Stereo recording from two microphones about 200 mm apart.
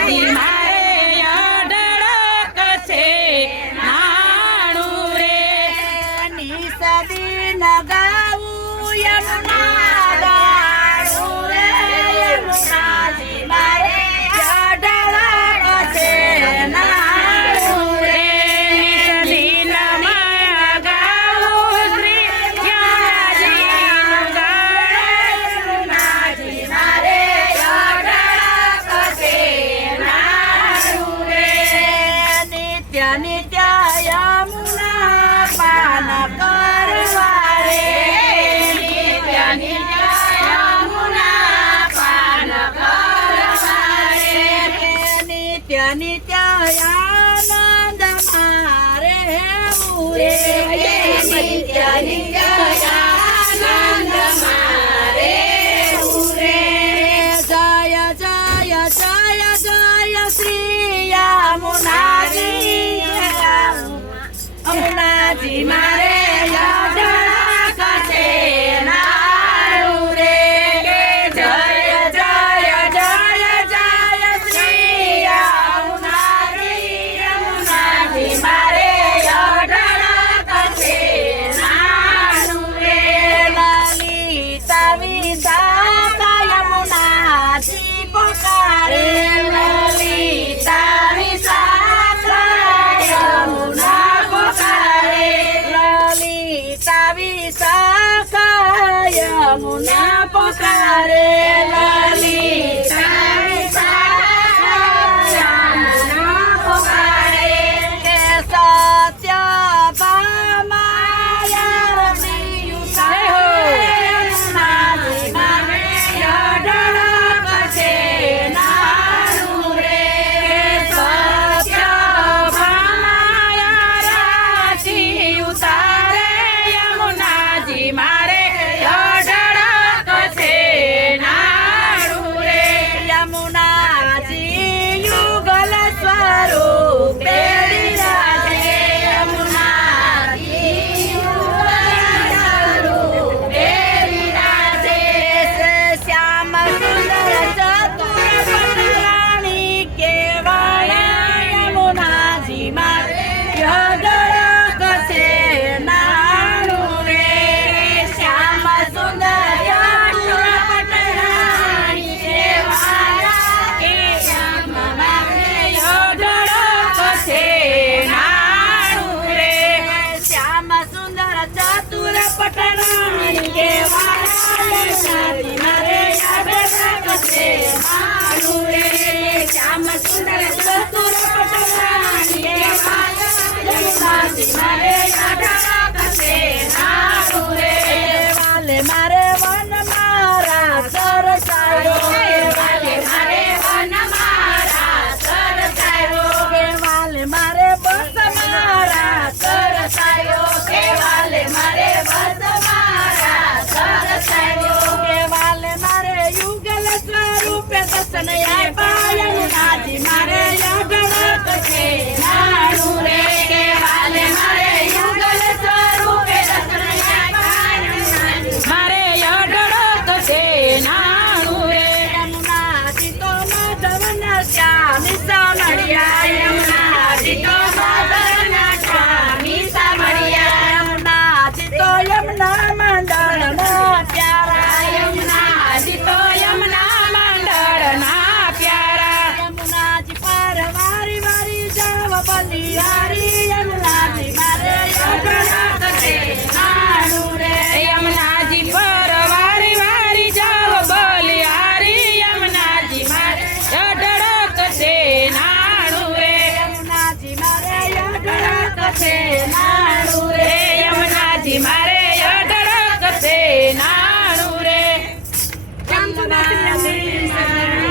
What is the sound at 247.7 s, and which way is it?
Music, 15° right (ahead or behind).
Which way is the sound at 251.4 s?
15° right (ahead or behind).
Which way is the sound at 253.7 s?
20° right (ahead or behind).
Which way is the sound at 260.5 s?
10° right (ahead or behind).